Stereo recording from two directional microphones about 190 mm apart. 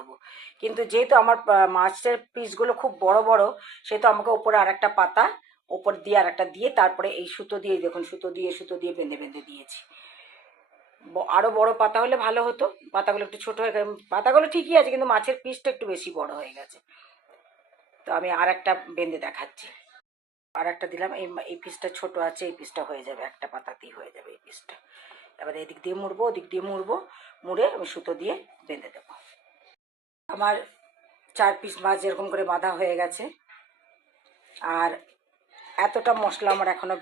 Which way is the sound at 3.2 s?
25° right (ahead or behind).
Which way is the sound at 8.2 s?
15° right (ahead or behind).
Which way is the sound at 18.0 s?
5° right (ahead or behind).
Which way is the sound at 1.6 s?
10° left (ahead or behind).